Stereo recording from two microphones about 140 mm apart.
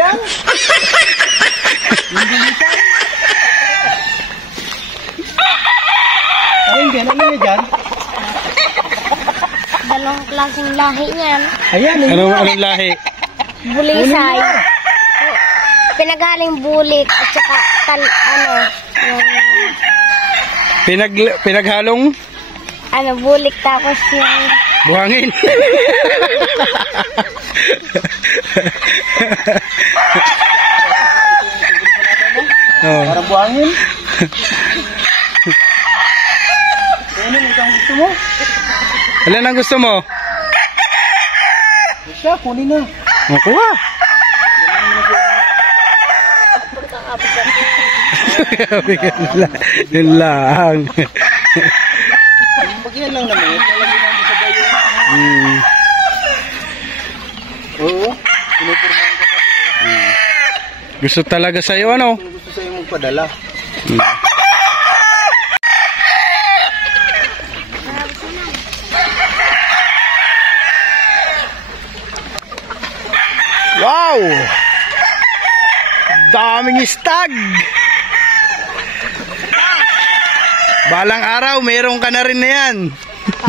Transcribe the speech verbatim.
Ay, hindi na nila dyan. Dalawang klaseng lahi niyan. Ayan, eh. Anong, anong lahi? Bulisay. Pinagaling bulik at saka tal, ano, yung... Pinag, pinaghalong? Ano, bulik tapos yung... Buhangin. Oh. Parang buhangin. Ano ito ang gusto mo? Alin ang gusto mo? Siya, kunin na. Makuha. Yun lang. Bagyan lang naman. Hmm. Oo. Pinupurmahan ka pati. Hmm. Gusto talaga sa'yo, ano? Gusto sa'yo magpadala. Hmm. Wow! Daming istag! Balang araw, meron ka na rin na yan.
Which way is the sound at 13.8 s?
10° left (ahead or behind).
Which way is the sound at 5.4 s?
40° right (ahead or behind).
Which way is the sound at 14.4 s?
75° left (ahead or behind).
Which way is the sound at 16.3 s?
20° left (ahead or behind).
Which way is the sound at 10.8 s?
35° right (ahead or behind).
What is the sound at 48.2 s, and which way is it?
Speech, 10° left (ahead or behind).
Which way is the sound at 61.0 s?
10° left (ahead or behind).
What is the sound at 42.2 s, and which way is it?
Speech, 15° left (ahead or behind).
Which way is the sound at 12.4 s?
Centre (ahead or behind).